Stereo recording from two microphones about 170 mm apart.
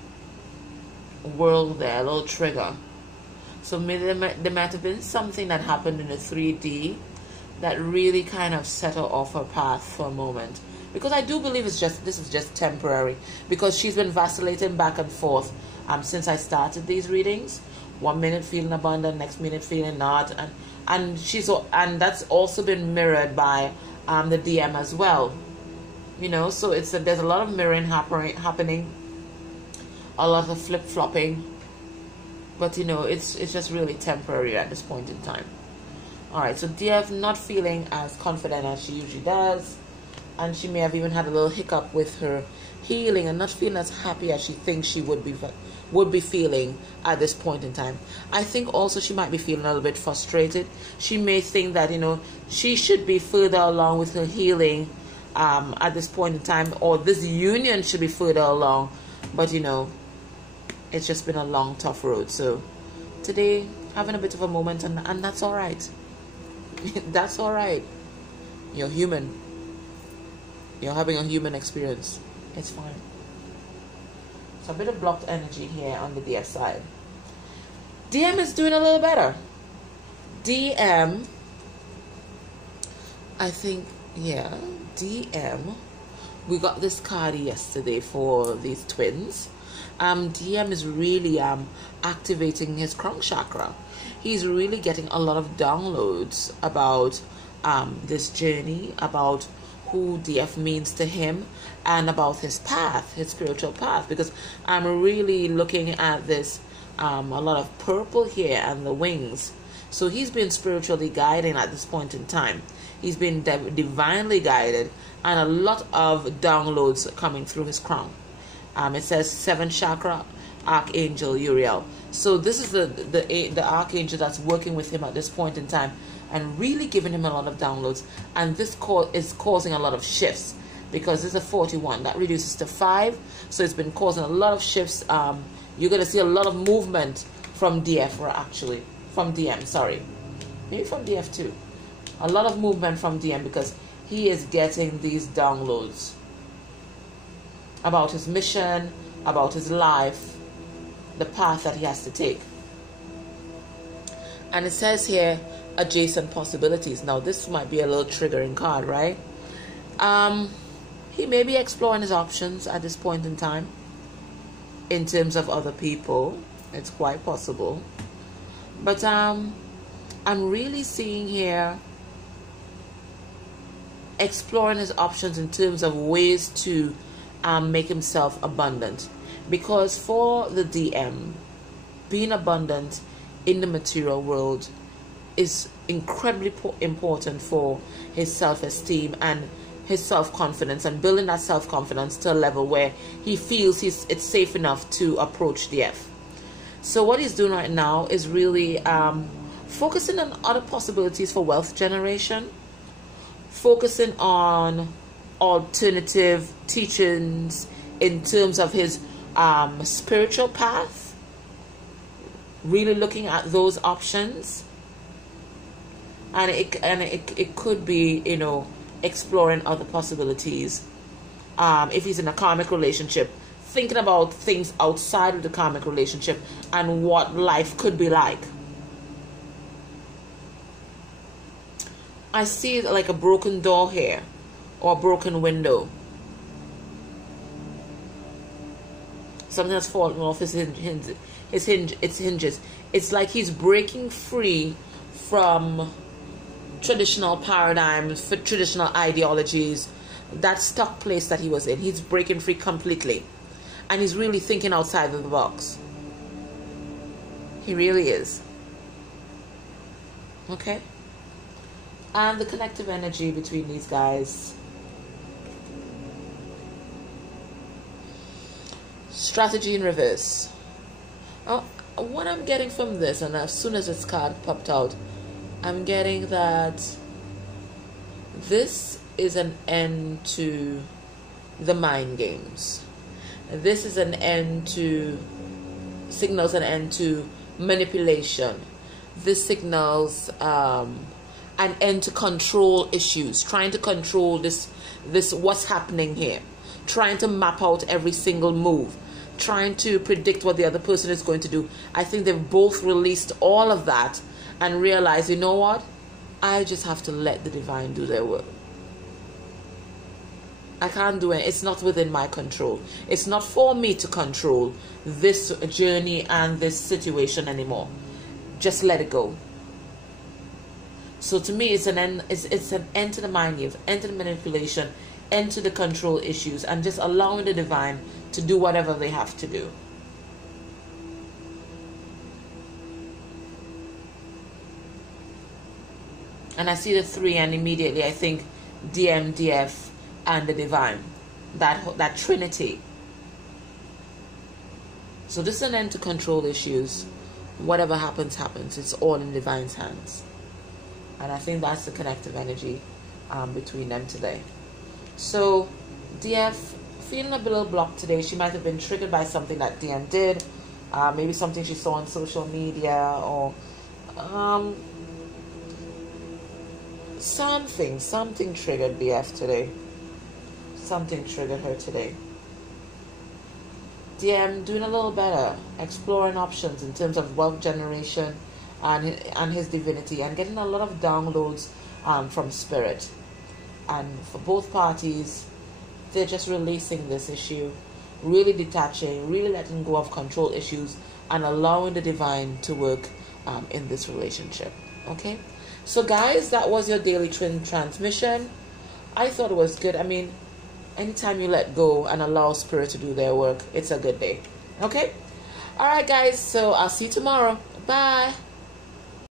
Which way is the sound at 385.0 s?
25° left (ahead or behind).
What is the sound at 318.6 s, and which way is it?
Speech, 20° right (ahead or behind).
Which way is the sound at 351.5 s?
25° right (ahead or behind).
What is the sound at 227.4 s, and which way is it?
Speech, 20° right (ahead or behind).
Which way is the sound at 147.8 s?
25° right (ahead or behind).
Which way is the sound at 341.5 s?
20° right (ahead or behind).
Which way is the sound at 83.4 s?
25° right (ahead or behind).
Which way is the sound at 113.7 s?
20° right (ahead or behind).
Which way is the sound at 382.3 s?
25° right (ahead or behind).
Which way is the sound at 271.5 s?
25° right (ahead or behind).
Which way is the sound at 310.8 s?
25° right (ahead or behind).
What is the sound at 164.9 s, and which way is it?
A woman's voice, 20° right (ahead or behind).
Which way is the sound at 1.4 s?
15° right (ahead or behind).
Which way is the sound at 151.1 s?
20° right (ahead or behind).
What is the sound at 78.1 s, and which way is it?
Speech, 20° right (ahead or behind).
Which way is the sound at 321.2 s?
20° right (ahead or behind).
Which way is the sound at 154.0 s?
25° right (ahead or behind).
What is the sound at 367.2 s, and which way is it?
A woman's voice, 25° right (ahead or behind).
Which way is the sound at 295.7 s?
25° right (ahead or behind).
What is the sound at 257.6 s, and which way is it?
A woman's voice, 20° right (ahead or behind).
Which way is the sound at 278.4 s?
30° right (ahead or behind).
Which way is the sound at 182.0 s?
20° right (ahead or behind).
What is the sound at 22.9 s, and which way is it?
Speech, 20° right (ahead or behind).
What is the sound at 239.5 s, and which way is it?
A woman's voice, 15° right (ahead or behind).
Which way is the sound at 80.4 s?
25° right (ahead or behind).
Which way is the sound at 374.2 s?
25° right (ahead or behind).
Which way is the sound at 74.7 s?
25° right (ahead or behind).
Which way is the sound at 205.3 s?
20° right (ahead or behind).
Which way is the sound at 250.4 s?
25° right (ahead or behind).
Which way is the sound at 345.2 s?
20° right (ahead or behind).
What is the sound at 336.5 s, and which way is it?
A woman's voice, 20° right (ahead or behind).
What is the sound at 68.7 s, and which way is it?
Speech, 25° right (ahead or behind).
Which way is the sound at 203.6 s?
20° right (ahead or behind).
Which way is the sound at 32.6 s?
15° right (ahead or behind).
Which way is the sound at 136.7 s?
25° right (ahead or behind).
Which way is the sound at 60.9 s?
20° right (ahead or behind).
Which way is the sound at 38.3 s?
25° right (ahead or behind).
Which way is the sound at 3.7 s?
15° right (ahead or behind).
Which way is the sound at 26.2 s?
20° right (ahead or behind).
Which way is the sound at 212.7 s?
15° right (ahead or behind).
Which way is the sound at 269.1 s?
25° right (ahead or behind).